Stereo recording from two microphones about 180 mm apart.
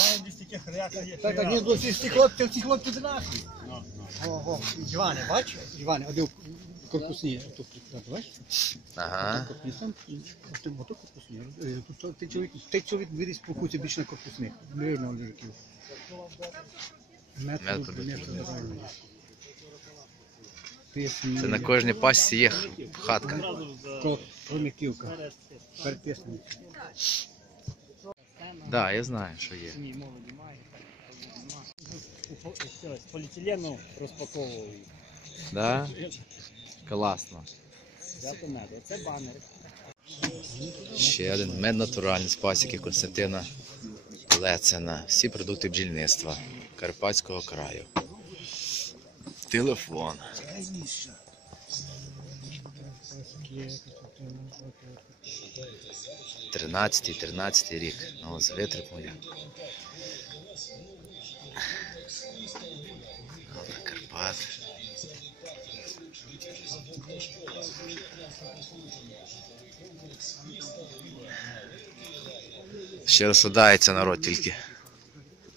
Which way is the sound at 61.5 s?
10° left (ahead or behind).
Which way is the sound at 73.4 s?
20° left (ahead or behind).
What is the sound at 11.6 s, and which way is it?
Speech, 45° right (ahead or behind).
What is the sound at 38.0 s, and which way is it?
Speech, 75° left (ahead or behind).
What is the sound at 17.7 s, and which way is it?
Speech, 25° left (ahead or behind).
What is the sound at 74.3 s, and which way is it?
Speech, 30° left (ahead or behind).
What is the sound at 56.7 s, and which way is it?
Speech, 20° left (ahead or behind).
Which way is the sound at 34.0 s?
60° left (ahead or behind).